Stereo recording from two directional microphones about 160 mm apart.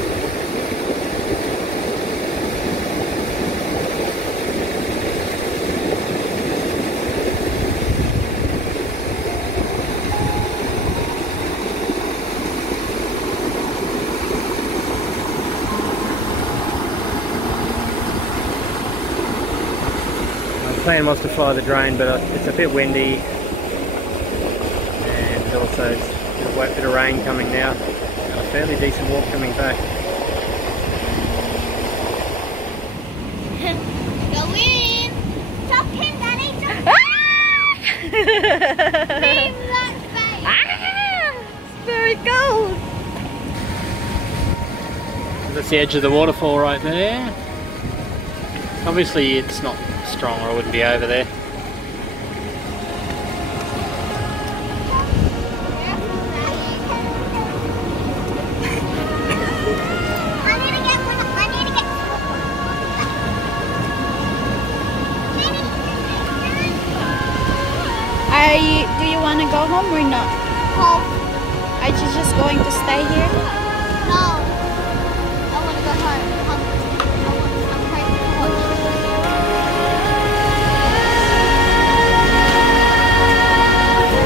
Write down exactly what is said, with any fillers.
The plan was to fly the drone, but it's a bit windy, and also it's a bit of wet, bit of rain coming now. Got a fairly decent walk coming back. Go in! Stop him, Daddy! Stop him! Leave that face! Ah! It's very cold! That's the edge of the waterfall right there. Obviously it's not strong or I wouldn't be over there. Are you, do you want to go home or not? Home. Are you just going to stay here? No. I want to go home. home.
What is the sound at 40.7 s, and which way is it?
Cat, 10° left (ahead or behind).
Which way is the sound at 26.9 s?
15° left (ahead or behind).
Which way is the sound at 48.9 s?
Centre (ahead or behind).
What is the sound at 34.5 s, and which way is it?
Child singing, 35° left (ahead or behind).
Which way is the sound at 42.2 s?
5° left (ahead or behind).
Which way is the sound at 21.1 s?
15° left (ahead or behind).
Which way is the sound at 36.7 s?
10° left (ahead or behind).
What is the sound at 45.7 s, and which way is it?
Speech, 5° right (ahead or behind).